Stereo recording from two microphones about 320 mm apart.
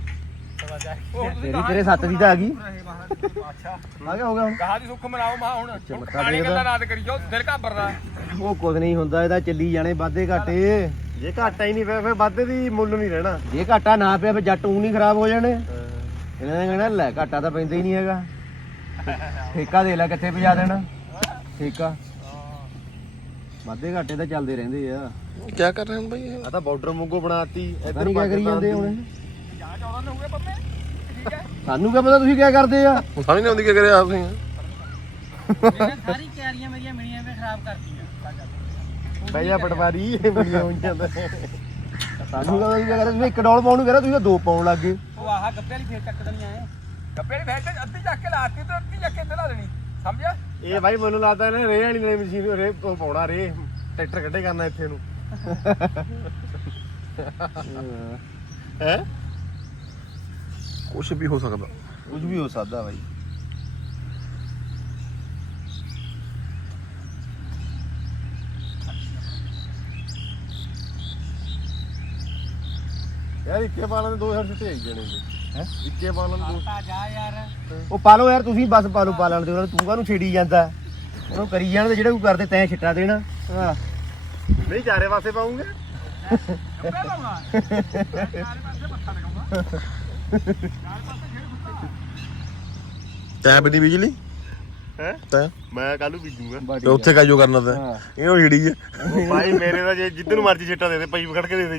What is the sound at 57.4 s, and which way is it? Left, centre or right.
Speech, centre.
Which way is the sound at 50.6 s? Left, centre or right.
Centre.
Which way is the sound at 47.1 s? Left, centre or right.
Centre.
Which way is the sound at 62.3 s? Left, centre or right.
Centre.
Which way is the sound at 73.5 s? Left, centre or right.
Centre.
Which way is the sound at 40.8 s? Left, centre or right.
Centre.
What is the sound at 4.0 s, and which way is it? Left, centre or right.
Speech, centre.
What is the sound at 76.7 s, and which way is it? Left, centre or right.
Speech, centre.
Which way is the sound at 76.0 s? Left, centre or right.
Centre.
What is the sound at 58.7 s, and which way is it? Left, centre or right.
Speech, centre.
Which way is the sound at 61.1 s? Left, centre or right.
Centre.